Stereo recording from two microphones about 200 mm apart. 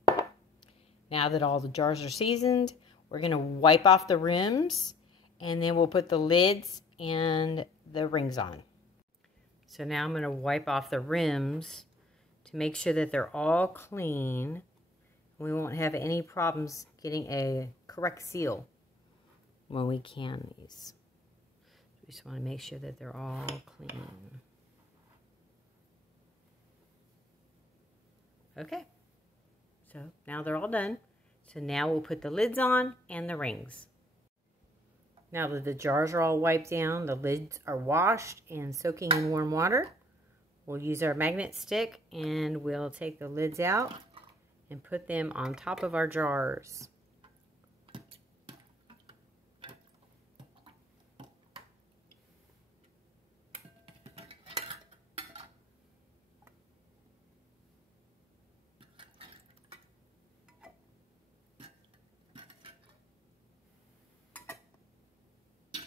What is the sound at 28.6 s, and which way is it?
Speech, centre (ahead or behind).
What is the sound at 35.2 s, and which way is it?
Speech, 15° right (ahead or behind).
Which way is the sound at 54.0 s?
30° right (ahead or behind).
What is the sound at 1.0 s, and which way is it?
Speech, 30° left (ahead or behind).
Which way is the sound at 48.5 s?
25° right (ahead or behind).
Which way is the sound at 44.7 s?
10° right (ahead or behind).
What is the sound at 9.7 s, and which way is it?
A woman's voice, centre (ahead or behind).